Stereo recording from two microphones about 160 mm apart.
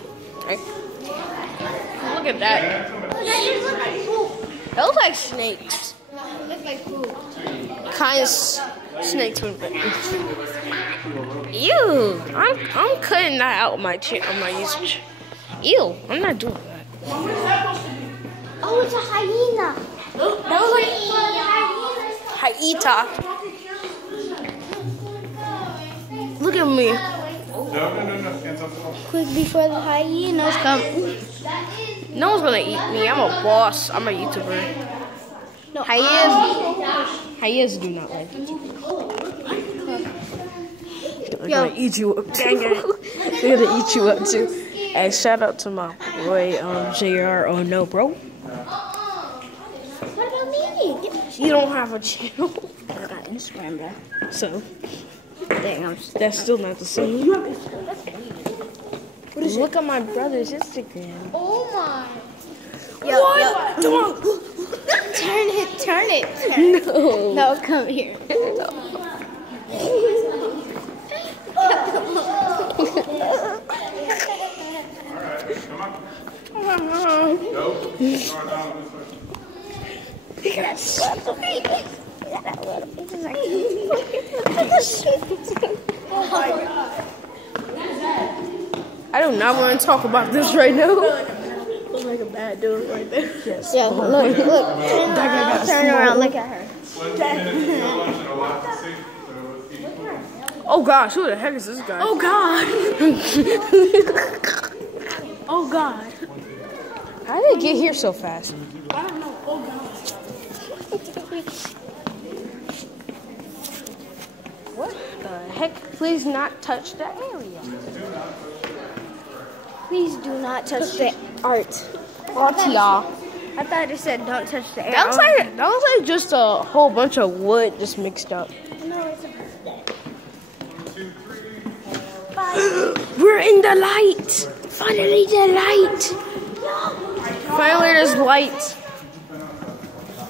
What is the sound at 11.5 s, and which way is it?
Speech, 15° right (ahead or behind).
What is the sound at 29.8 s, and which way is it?
A child's voice, 35° right (ahead or behind).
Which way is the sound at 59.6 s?
55° left (ahead or behind).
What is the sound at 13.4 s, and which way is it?
Speech, centre (ahead or behind).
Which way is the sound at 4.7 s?
25° left (ahead or behind).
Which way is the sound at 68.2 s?
20° left (ahead or behind).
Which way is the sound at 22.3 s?
25° left (ahead or behind).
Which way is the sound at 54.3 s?
45° left (ahead or behind).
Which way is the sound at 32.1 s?
5° right (ahead or behind).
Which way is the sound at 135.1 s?
25° left (ahead or behind).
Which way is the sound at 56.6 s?
50° left (ahead or behind).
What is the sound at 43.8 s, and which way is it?
Speech, centre (ahead or behind).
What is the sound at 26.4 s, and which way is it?
Children playing, 25° right (ahead or behind).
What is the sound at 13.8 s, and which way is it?
A woman's voice, 20° left (ahead or behind).